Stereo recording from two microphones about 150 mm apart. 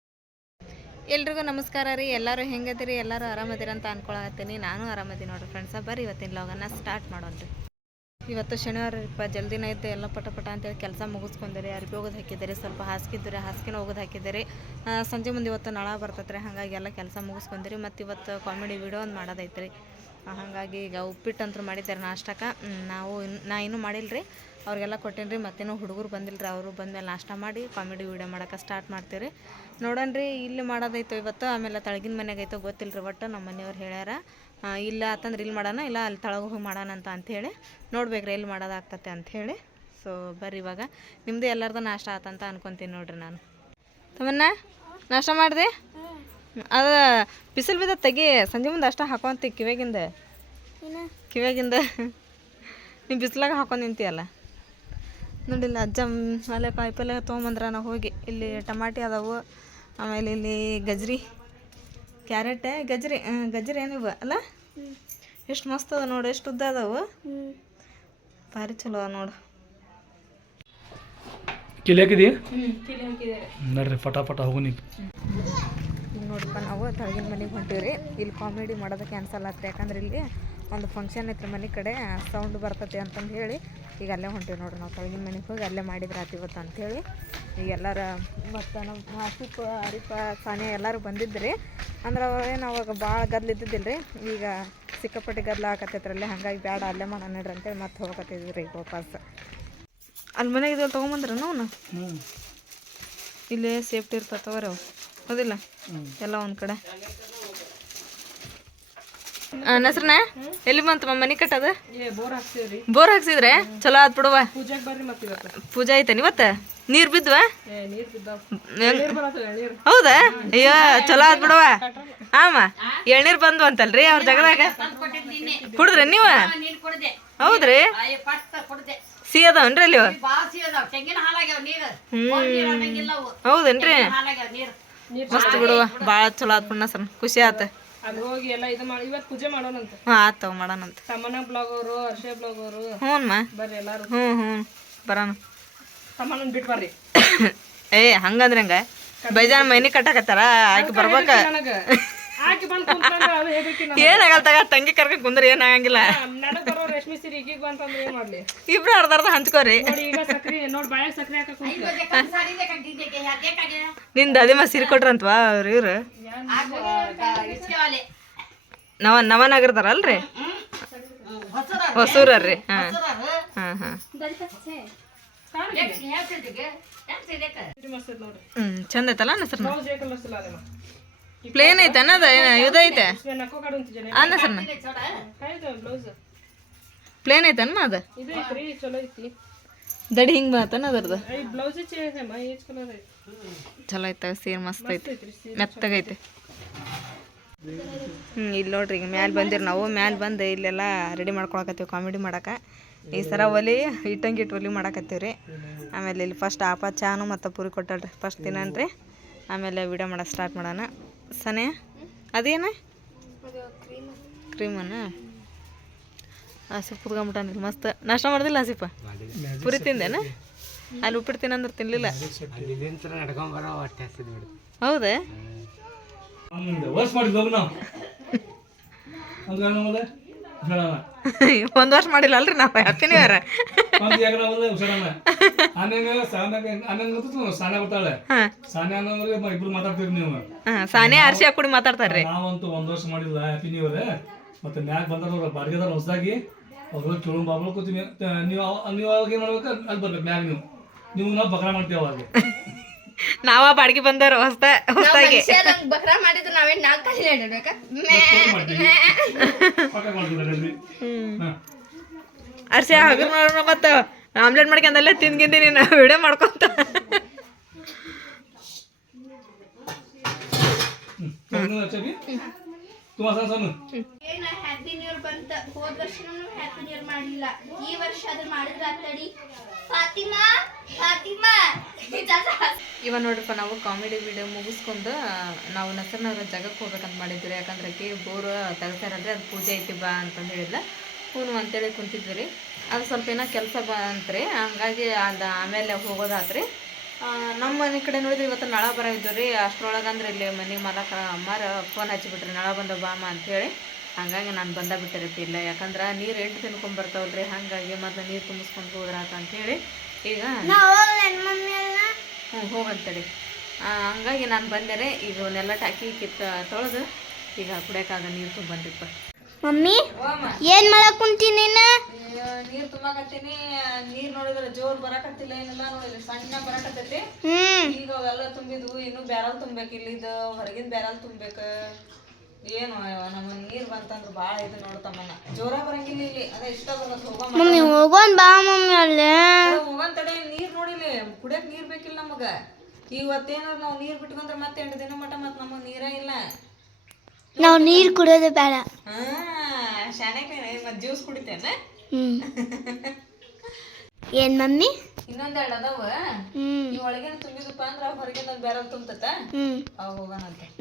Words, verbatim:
ಎಲ್ರಿಗೂ ನಮಸ್ಕಾರ ರೀ. ಎಲ್ಲರೂ ಹೆಂಗದಿರಿ? ಎಲ್ಲರೂ ಆರಾಮದಿರಿ ಅಂತ ಅನ್ಕೊಳತ್ತೀನಿ. ನಾನು ಆರಾಮದಿ ನೋಡ್ರಿ ಫ್ರೆಂಡ್ಸ. ಬರ್ರಿ ಇವತ್ತಿನ ಲಾಗನ್ನು ಸ್ಟಾರ್ಟ್ ಮಾಡೋಣ್ರಿ. ಇವತ್ತು ಶನಿವಾರ ಇಪ್ಪ ಜಲ್ದಿನ ಇದ್ದು ಎಲ್ಲ ಪಟ ಪಟ ಅಂತೇಳಿ ಕೆಲಸ ಮುಗಿಸ್ಕೊಂಡಿರಿ. ಅರ್ಬಿ ಹೋಗೋದು ಹಾಕಿದ್ದೀರಿ, ಸ್ವಲ್ಪ ಹಾಸ್ಕಿದ್ದೀರಿ, ಹಾಸಿಗೆನ ಹೋಗೋದು ಹಾಕಿದ್ದೀರಿ. ಸಂಜೆ ಮುಂದೆ ಇವತ್ತು ನಾಳೆ ಬರ್ತೈತೆ ರೀ, ಹಾಗಾಗಿ ಎಲ್ಲ ಕೆಲಸ ಮುಗಿಸ್ಕೊಂಡಿರಿ. ಮತ್ತು ಇವತ್ತು ಕಾಮಿಡಿ ವಿಡಿಯೋ ಒಂದು ಮಾಡೋದೈತೆ ರೀ. ಹಾಗಾಗಿ ಈಗ ಉಪ್ಪಿಟ್ಟು ಅಂತೂ ಮಾಡಿದ್ದಾರೆ ನಾಷ್ಟಕ್ಕೆ. ನಾವು ನಾ ಇನ್ನೂ ಮಾಡಿಲ್ಲ ರೀ, ಅವ್ರಿಗೆಲ್ಲ ಕೊಟ್ಟೇನಿ ರೀ. ಮತ್ತೇನೋ ಹುಡುಗರು ಬಂದಿಲ್ಲ ರೀ, ಅವರು ಬಂದಮೇಲೆ ನಾಷ್ಟ ಮಾಡಿ ಕಾಮಿಡಿ ವೀಡಿಯೋ ಮಾಡೋಕೆ ಸ್ಟಾರ್ಟ್ ಮಾಡ್ತೀವಿ ರೀ. ನೋಡೋಣ ರೀ, ಇಲ್ಲಿ ಮಾಡೋದೈತೋ ಇವತ್ತು. ಆಮೇಲೆ ತಳಗಿನ ಮನೆಗೆ ಐತೋ ಗೊತ್ತಿಲ್ಲ ರೀ, ಒಟ್ಟು ನಮ್ಮ ಮನೆಯವ್ರು ಹೇಳ್ಯಾರ ಇಲ್ಲ ಅಂತಂದ್ರೆ ಇಲ್ಲಿ ಮಾಡೋಣ, ಇಲ್ಲ ಅಲ್ಲಿ ತಳಗ ಹೋಗಿ ಮಾಡೋಣ ಅಂತ ಅಂಥೇಳಿ ನೋಡ್ಬೇಕ್ರಿ ಎಲ್ಲಿ ಮಾಡೋದಾಗ್ತತೆ ಅಂಥೇಳಿ. ಸೊ ಬರ್ರಿ ಇವಾಗ ನಿಮ್ಮದು ಎಲ್ಲರದ್ದು ನಾಷ್ಟ ಆತಂತ ಅನ್ಕೊತೀನಿ ನೋಡ್ರಿ. ನಾನು ತಮ್ಮನ್ನ ನಾಷ್ಟ ಮಾಡಿದೆ, ಅದು ಬಿಸಿಲು ಬಿದ್ದ ತೆಗಿ, ಸಂಜೆ ಮುಂದೆ ಅಷ್ಟ ಹಾಕೊಂತಿ ಕಿವ್ಯಾಗಿಂದ ಕಿವ್ಯಾಗಿಂದ ನೀವು ಬಿಸಿಲಾಗ ಹಾಕೊಂಡು ನಿಂತಿಯಲ್ಲ ನೋಡಿಲ್ಲ. ಅಜ್ಜ ಅಲ್ಲೇ ಕಾಯಿಪಲ್ಲೆ ತೊಗೊಂಬಂದ್ರ ನಾವು ಹೋಗಿ. ಇಲ್ಲಿ ಟಮಾಟಿ ಅದಾವು, ಆಮೇಲೆ ಇಲ್ಲಿ ಗಜ್ರಿ, ಕ್ಯಾರೆಟ್, ಗಜ್ರಿ ಗಜ್ರಿ ಏನಿವ ಅಲ್ಲ, ಎಷ್ಟು ಮಸ್ತ್ ಅದ ನೋಡು, ಎಷ್ಟು ಉದ್ದ ಅದಾವು, ಭಾರಿ ಚಲೋ ಅದ ನೋಡು. ಕಿಲಿ ಹಾಕಿದಿ? ಕಿಲಿ ಹಾಕಿದ್ದಾರೆ ನೋಡ್ರಿ, ಫಟಾಫಟ ಹೋಗುನಿ. ನೋಡಪ್ಪ, ನಾವು ತಳಗಿನ ಮನೆಗೆ ಹೊಂಟೀವಿ ರೀ. ಇಲ್ಲಿ ಕಾಮಿಡಿ ಮಾಡೋದು ಕ್ಯಾನ್ಸಲ್ ಆತ್ರಿ, ಯಾಕಂದ್ರೆ ಇಲ್ಲಿ ಒಂದು ಫಂಕ್ಷನ್ ಐತ್ರಿ ಮನೆ ಕಡೆ, ಸೌಂಡ್ ಬರ್ತೈತಿ ಅಂತಂದು ಹೇಳಿ ಈಗ ಅಲ್ಲೇ ಹೊಂಟೀವಿ ನೋಡ್ರಿ. ನಾವು ತಳಗಿನ ಮನೆಗೆ ಹೋಗಿ ಅಲ್ಲೇ ಮಾಡಿದ್ರೆ ಆತು ಇವತ್ತು ಅಂಥೇಳಿ. ಈಗ ಎಲ್ಲರೂ ಮತ್ತು ನಮ್ಮ ಹಾಸಿಪ ಅರಿಪ ಸಾನಿಯಾ ಎಲ್ಲರೂ ಬಂದಿದ್ರಿ. ಅಂದ್ರೆ ಅವೇನು ಅವಾಗ ಭಾಳ ಗದ್ಲು ಇದ್ದಿದ್ದಿಲ್ಲ ರೀ, ಈಗ ಸಿಕ್ಕಾಪಟ್ಟೆ ಗದ್ಲು ಹಾಕತ್ತೈತ್ರಲ್ಲಿ, ಹಾಗಾಗಿ ಬೇಡ ಅಲ್ಲೇ ಮಾಡೋಣ ನೋಡ್ರಿ ಅಂತೇಳಿ ಮತ್ತೆ ಹೋಗಕತ್ತಿದ್ವಿ ರೀ ಈಗ ವಾಪಸ್. ಅಲ್ಲಿ ಮನೆಗೆ ಇದ್ರಲ್ಲಿ ತೊಗೊಂಬಂದ್ರೆ ನಾವು ಇಲ್ಲೇ ಸೇಫ್ಟಿ ಇರ್ತವೆ ಅವು, ಹೌದಿಲ್ಲ? ಎಲ್ಲ ಒಂದು ಕಡೆ ನಸ್ರನ ಎಲ್ಲಿ ಬಂತು ಮನೆ ಕಟ್ಟದ? ಬೋರ್ ಹಾಕ್ಸಿದ್ರೆ ಚಲೋ ಆದ್ ಬಿಡುವ. ಪೂಜೆ ಐತೇನಿ ಇವತ್ತ? ನೀರ್ ಬಿದ್ವ? ಹೌದಾ? ಅಯ್ಯೋ ಚಲೋ ಆದ್ ಬಿಡುವ. ಆಮ ಎಳ್ನೀರ್ ಬಂದ್ವು ಅಂತಲ್ರಿ ಅವ್ರ ಜಗದಾಗ, ಕುಡಿದ್ರಿ ನೀವ? ಹೌದ್ರಿ, ಸಿಹಿ ಅದಾವನ್ರಿ ಅಲ್ಲಿ? ಹೌದೇನ್ರಿ? ಮಸ್ತ್ ಬಿಡುವ, ಭಾಳ ಚಲೋ ಆತ್ ಬಿಡ ಸರ್, ಖುಷಿ ಆತ. ಅಲ್ಲಿ ಹೋಗಿ ಎಲ್ಲ ಇದು ಮಾಡಿ ಇವತ್ತು ಪೂಜೆ ಮಾಡೋಣಂತ. ಹಾಂ ಆತ ಮಾಡೋಣಂತ. ತಮ್ಮನ ಬ್ಲಾಗ್ ಅವರು, ಹರ್ಷ ಬ್ಲಾಗ್ ಅವರು, ಹ್ಞೂ ಮಾ ಬರ್ರಿ ಎಲ್ಲಾರು. ಹ್ಞೂ ಹ್ಞೂ ಬರೋಣ. ತಮ್ಮನ ಬಿಟ್ಟು ಬರ್ರಿ. ಏ ಹಂಗಂದ್ರೆ ಹಂಗ ಬೈಜಾನ್ ಮೈನಿ ಕಟ್ಟಾಕತ್ತಾರ, ಆಕಿ ಬರ್ಬೇಕ. ಏನಾಗಲ್ಲ ತಗ, ತಂಗಿ ಕರ್ಕೊಂಡ್ ಕುಂದ್ರೆ ಏನಾಗಂಗಿಲ್ಲ. ಇಬ್ರು ಅರ್ಧ ಅರ್ಧ ಹಂಚ್ಕೋರಿ. ನಿಂದ ಅದೇ ಮಾ ಸೀರೆ ಕೊಟ್ರಂತವಾ ಅವ್ರ ಇವ್ರು ನವ ನವನಾಗಿರ್ತಾರಲ್ರಿ, ಹೊಸೂರ್ರಿ. ಹಾಂ ಹಾಂ ಹಾಂ ಹ್ಞೂ ಚಂದ ಐತಲ್ಲ ಸರ್? ಪ್ಲೇನ್ ಐತೆ ಅನ್ನೋದ ಇದೈತೆ ಅನ್ನ ಸರ್? ಪ್ಲೇನ್ ಐತನ ಅದ ಇದು ಐತ್ರಿ ಚಲೋ ಐತಿ ದಡಿ ಹಿಂಗ್ ಬಂತನ ಅದರದ ಐ ಬ್ಲೌಸ್ ಚೇಂಜ್ ಐತಿ ಮಾ ಏಜ್ ಕಲರ್ ಐತಿ ಚಲೋ ಐತ ಸೀರೆ ಮಸ್ತ್ ಐತಿ ಮೆತ್ತಗೈತಿ ಹ್ಮ್ ಇಲ್ಲಿ ನೋಡ್ರಿ ಈಗ ಮ್ಯಾಲ್ ಬಂದಿರ ನಾವು ಮ್ಯಾಲ್ ಬಂದು ಇಲ್ಲೆಲ್ಲ ರೆಡಿ ಮಾಡ್ಕೊಳಕತ್ತೀವಿ ಕಾಮಿಡಿ ಮಾಡಕ ಈ ಸರ ಒಲಿ ಇಟ್ಟಂಗಿಟ್ಟು ಒಲಿ ಮಾಡಕತ್ತೀವ್ರಿ ಆಮೇಲೆ ಇಲ್ಲಿ ಫಸ್ಟ್ ಆಪ ಚಾನು ಮತ್ತು ಪೂರಿ ಕೊಟ್ಟಳ್ರಿ ಫಸ್ಟ್ ತಿನ್ನನ್ರಿ ಆಮೇಲೆ ವಿಡಿಯೋ ಮಾಡಕ್ಕೆ ಸ್ಟಾರ್ಟ್ ಮಾಡೋಣ ಸನೆ ಅದೇನ ಕ್ರೀಮನ ಆಸಿಫ್ ಕುತ್ಕೊಂಬಿಟ್ಟಾನಿಲ್ಲ ಮಸ್ತ್ ನಾಷ್ಟ ಮಾಡ್ದಿಲ್ಲ ಆಸಿಫ ಪೂರಿ ತಿಂದೇನ ಅಲ್ಲಿ ಉಪ್ಪಿಟ್ಟು ತಿನ್ನಂದ್ರೆ ತಿನ್ನಲಿಲ್ಲ ಹೌದಾ ಒಂದು ವರ್ಷ ಮಾಡಿಲ್ಲ ಅಲ್ರಿ ನಾವು ಹ್ಯಾಪಿ ನ್ಯೂ ಇಯರ್ ಸಾನೆ ಆರ್ಸಿ ಹಾಕಿ ಮಾತಾಡ್ತಾರ್ರಿ ನಾವಂತೂ ಒಂದ್ ವರ್ಷ ಮಾಡಿಲ್ಲ ಹ್ಯಾಪಿ ನ್ಯೂ ಇಯರ್ ಮತ್ತೆ ಮ್ಯಾಗ ಬಂದಾರ ಬಾಡಿಗೆದಾರ ಹೊಸದಾಗಿ ಅವ್ರು ಕೇಳು ಬಾಬು ಕೂತೀವಿ ನೀವು ನೀವು ಅವಾಗ ಏನ್ ಮಾಡ್ಬೇಕು ಅಲ್ಲಿ ಬರ್ಬೇಕು ಮ್ಯಾಗ ನೀವು ನೀವು ನಾವು ಬಕ್ರಾ ಮಾಡ್ತೀವಿ ಅವಾಗ ನಾವ ಬಾಡಿಗೆ ಬಂದಾರ ಹೊಸ ಹೊಸದಾಗಿ ಬಕ್ರಾ ಮಾಡಿದ್ರು ನಾವೇ ನಾಲ್ಕು ಕಾಲಿ ನಡಬೇಕಾ ಅರ್ಸಿ ಹಗರ್ ನೋಡೋಣ ಮತ್ತೆ ಆಮ್ಲೆಟ್ ಮಾಡ್ಕೊಂಡಲ್ಲೇ ತಿಂದ್ಗಿಂದಿ ನೀನು ವಿಡಿಯೋ ಮಾಡ್ಕೊಂತ ಹ್ಯಾಪಿ ನ್ಯೂ ಇಯರ್ ಬಂತ ಹೋದ ವರ್ಷನೂ ಹ್ಯಾಪಿ ನ್ಯೂ ಇಯರ್ ಮಾಡಲಿಲ್ಲ ಈ ವರ್ಷ ಅದು ಮಾಡಿದ್ರ ತಡಿ ಫಾತಿಮಾ ಫಾತಿಮಾ ಇವಾಗ ನೋಡ್ರಪ್ಪ ನಾವು ಕಾಮಿಡಿ ವಿಡಿಯೋ ಮುಗಿಸ್ಕೊಂಡು ನಾವು ನಸರ್ನವ್ರ ಜಾಗಕ್ಕೆ ಹೋಗ್ಬೇಕಂತ ಮಾಡಿದ್ವಿ ಯಾಕಂದ್ರೆ ಆಕೆ ಬೋರು ತೆಗ್ತಾರಲ್ರಿ ಅದು ಪೂಜೆ ಐತಿ ಬಾ ಅಂತಂದು ಹೇಳಿದ್ಲ ಹೂನು ಅಂತೇಳಿ ಕುಂತಿದ್ವಿ ರೀ ಅದು ಸ್ವಲ್ಪ ಏನೋ ಕೆಲಸ ಬಂತ್ರಿ ಹಂಗಾಗಿ ಅದು ಆಮೇಲೆ ಹೋಗೋದಾತ್ರಿ ನಮ್ಮ ಮನೆ ಕಡೆ ನೋಡಿದ್ರೆ ಇವತ್ತು ನಳ ಬರ ಇದ್ದು ರೀ ಅಷ್ಟರೊಳಗೆ ಅಂದ್ರೆ ಇಲ್ಲಿ ಮನೆ ಮಾಲಕ ಅಮ್ಮಾರ ಫೋನ್ ಹಚ್ಚಿಬಿಟ್ರಿ ನಳ ಬಂದ ಬಾಮ ಅಂಥೇಳಿ ಹಂಗಾಗಿ ನಾನು ಬಂದ ಬಿಟ್ಟಿರಪ್ಪ ಇಲ್ಲ ಯಾಕಂದ್ರೆ ನೀರು ಎಂಟು ತಿನ್ಕೊಂಡ್ಬರ್ತಾವಲ್ರಿ ಹಾಗಾಗಿ ಮತ್ತೆ ನೀರು ತುಂಬಿಸ್ಕೊಂಡು ಹೋದ್ರಾತ ಅಂಥೇಳಿ ಈಗ ಹ್ಞೂ ಹೋಗಂತೇಳಿ ಹಂಗಾಗಿ ನಾನು ಬಂದರೆ ಈಗ ಅವನ್ನೆಲ್ಲ ಟಾಕಿ ಕಿತ್ತ ತೊಳೆದು ಈಗ ಕುಡಿಯೋಕ್ಕಾಗ ನೀರು ತುಂಬಂದ್ರಿಪ್ಪ ಮಮ್ಮಿ ಏನು ಮಾಡಕ್ಕೆ ಕುಂತೀನಿ ನೀರು ತುಂಬಾಕತ್ತೀನಿ ನೀರು ನೋಡಿದ್ರೆ ಜೋರ್ ಬರಕತ್ತಿಲ್ಲ ಏನಿಲ್ಲ ನೋಡಿದ್ರೆ ಸಣ್ಣ ಬರಕತ್ತೈತಿ ಈಗ ಅವೆಲ್ಲ ತುಂಬಿದ್ವು ಇನ್ನು ಬ್ಯಾರಲ್ ತುಂಬೇಕು ಇಲ್ಲಿದ್ದು ಹೊರಗಿನ ಬ್ಯಾರಲ್ ತುಂಬೇಕು ಏನು ನಮ್ಮ ನೀರು ಬಂತಂದ್ರೆ ಭಾಳ ಇದು ನೋಡ್ತಮ್ಮನ ಜೋರ ಬರಂಗಿಲ್ಲ ಇಲ್ಲಿ ಅದೇ ಇಷ್ಟ ಬರ್ತದೆ ಹೋಗೋ ಹೋಗೋಣ ಬಾ ಮಮ್ಮಿ ಅಲ್ಲೇ ಹೋಗಂತಡೆ ನೀರು ನೋಡಿಲಿ ಕುಡಿಯಕ್ಕೆ ನೀರು ಬೇಕಿಲ್ಲ ನಮಗೆ ಇವತ್ತೇನಾದ್ರು ನಾವು ನೀರು ಬಿಟ್ಕೊಂಡ್ರೆ ಮತ್ತೆ ಎಂಟು ದಿನ ಮಟ್ಟ ಮತ್ತೆ ನಮಗೆ ನೀರೇ ಇಲ್ಲ ನಾವು ನೀರು ಕುಡಿಯೋದು ಬೇಡ ಹಾಂ ಶಾಣಕ್ಕೆ ಮತ್ತೆ ಜ್ಯೂಸ್ ಕುಡಿತೇನೆ ಏನ್ ಮಮ್ಮಿ ಇನ್ನೊಂದೆರಡು ಅದಾವ ಈ ಒಳಗೇನು ತುಂಬಿದಪ್ಪ ಅಂದ್ರೆ ಹೊರಗಿನ ಬೇರೆ ತುಂಬತ ಅವು ಹೋಗೋಣಂತೆ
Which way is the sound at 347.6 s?
Centre (ahead or behind).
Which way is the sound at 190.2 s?
15° right (ahead or behind).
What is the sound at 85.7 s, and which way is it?
Speech, 15° left (ahead or behind).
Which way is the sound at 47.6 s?
20° left (ahead or behind).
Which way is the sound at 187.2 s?
20° left (ahead or behind).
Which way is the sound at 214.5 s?
Centre (ahead or behind).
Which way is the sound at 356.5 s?
Centre (ahead or behind).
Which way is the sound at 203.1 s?
Centre (ahead or behind).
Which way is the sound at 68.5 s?
10° left (ahead or behind).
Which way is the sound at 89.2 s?
40° left (ahead or behind).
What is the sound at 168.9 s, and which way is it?
Speech, 5° left (ahead or behind).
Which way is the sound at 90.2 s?
15° left (ahead or behind).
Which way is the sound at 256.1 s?
70° right (ahead or behind).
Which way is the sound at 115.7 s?
5° left (ahead or behind).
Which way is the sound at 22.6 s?
5° right (ahead or behind).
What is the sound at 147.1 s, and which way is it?
A woman's voice, 10° left (ahead or behind).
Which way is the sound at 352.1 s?
5° right (ahead or behind).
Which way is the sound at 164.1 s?
5° right (ahead or behind).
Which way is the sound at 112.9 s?
10° left (ahead or behind).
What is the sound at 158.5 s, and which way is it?
Speech, 10° left (ahead or behind).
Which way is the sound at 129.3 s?
10° left (ahead or behind).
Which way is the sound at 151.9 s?
5° left (ahead or behind).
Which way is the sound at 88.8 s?
25° left (ahead or behind).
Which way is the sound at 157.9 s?
5° left (ahead or behind).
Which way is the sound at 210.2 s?
15° left (ahead or behind).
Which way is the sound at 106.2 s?
10° right (ahead or behind).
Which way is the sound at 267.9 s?
10° left (ahead or behind).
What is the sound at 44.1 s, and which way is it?
A woman's voice, 10° left (ahead or behind).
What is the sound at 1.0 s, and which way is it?
A woman's voice, centre (ahead or behind).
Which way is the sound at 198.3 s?
15° left (ahead or behind).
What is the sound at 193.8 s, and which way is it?
Speech, 10° left (ahead or behind).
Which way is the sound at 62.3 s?
10° right (ahead or behind).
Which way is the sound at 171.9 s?
10° left (ahead or behind).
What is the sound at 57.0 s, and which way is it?
Speech, 5° right (ahead or behind).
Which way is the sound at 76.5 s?
15° left (ahead or behind).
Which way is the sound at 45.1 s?
10° left (ahead or behind).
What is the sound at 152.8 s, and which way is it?
A woman's voice, 10° left (ahead or behind).